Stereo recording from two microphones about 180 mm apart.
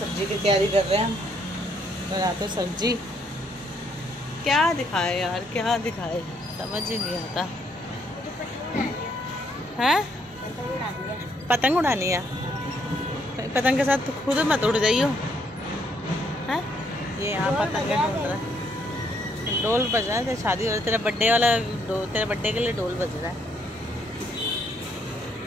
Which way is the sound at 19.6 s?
15° right (ahead or behind).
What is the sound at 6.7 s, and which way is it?
Speech, 10° right (ahead or behind).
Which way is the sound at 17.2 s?
15° right (ahead or behind).